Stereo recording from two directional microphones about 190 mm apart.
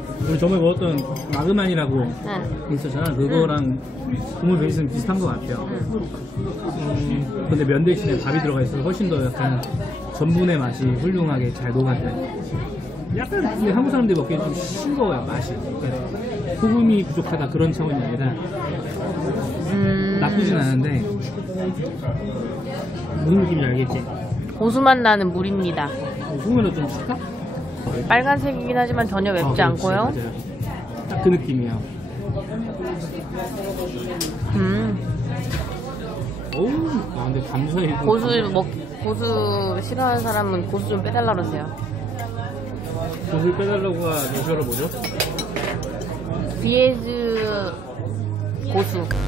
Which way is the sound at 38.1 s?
Centre (ahead or behind).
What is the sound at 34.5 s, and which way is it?
Speech, 15° right (ahead or behind).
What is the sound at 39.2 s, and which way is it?
Speech, 20° left (ahead or behind).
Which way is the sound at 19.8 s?
20° right (ahead or behind).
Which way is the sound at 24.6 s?
Centre (ahead or behind).